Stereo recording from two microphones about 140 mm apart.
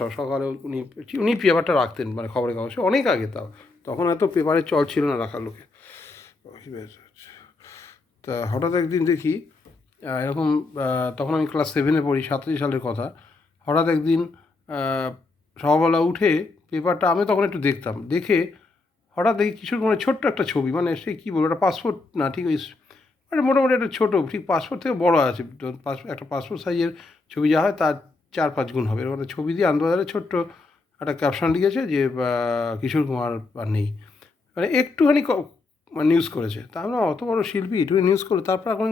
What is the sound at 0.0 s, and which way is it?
Speech, centre (ahead or behind).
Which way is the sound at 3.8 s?
20° left (ahead or behind).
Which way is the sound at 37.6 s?
25° left (ahead or behind).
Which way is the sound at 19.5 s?
5° left (ahead or behind).